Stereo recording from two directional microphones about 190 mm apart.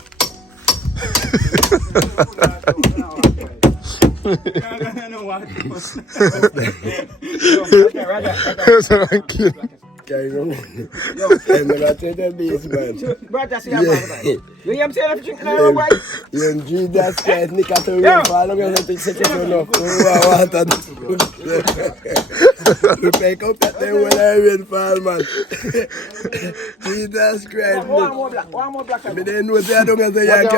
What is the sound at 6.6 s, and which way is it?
Chuckle, 65° left (ahead or behind).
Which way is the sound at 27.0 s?
60° left (ahead or behind).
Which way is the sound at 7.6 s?
15° left (ahead or behind).